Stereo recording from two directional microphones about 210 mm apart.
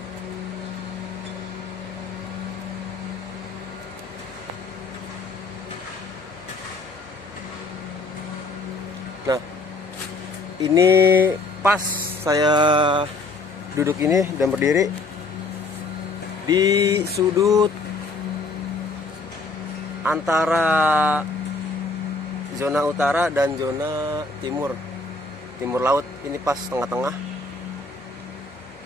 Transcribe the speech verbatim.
Nah, ini pas saya duduk ini dan berdiri di sudut antara zona utara dan zona timur timur laut. Ini pas tengah-tengah.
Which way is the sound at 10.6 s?
15° right (ahead or behind).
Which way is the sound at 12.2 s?
15° right (ahead or behind).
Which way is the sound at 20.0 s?
5° right (ahead or behind).